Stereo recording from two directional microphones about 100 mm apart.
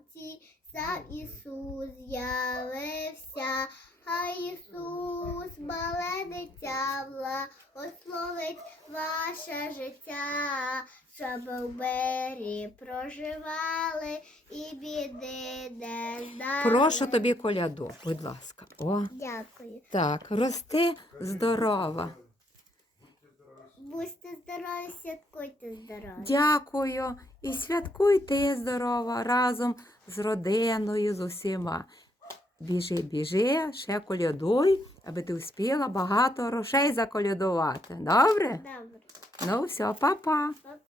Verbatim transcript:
Сам Ісус з'явився, а Ісус, мале дитя, благословить ваше життя, щоб у мирі проживали і біди не знали. Прошу тобі коляду, будь ласка. О. Дякую. Так, рости здорова. Будьте здорові, святкуйте здорові. Дякую. І святкуйте здорово разом з родиною, з усіма. Біжи, біжи, ще колядуй, аби ти успіла багато грошей заколядувати. Добре? Добре. Ну все, па-па.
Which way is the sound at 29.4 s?
55° left (ahead or behind).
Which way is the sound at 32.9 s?
35° left (ahead or behind).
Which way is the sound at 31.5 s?
45° left (ahead or behind).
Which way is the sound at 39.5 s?
20° left (ahead or behind).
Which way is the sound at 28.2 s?
55° left (ahead or behind).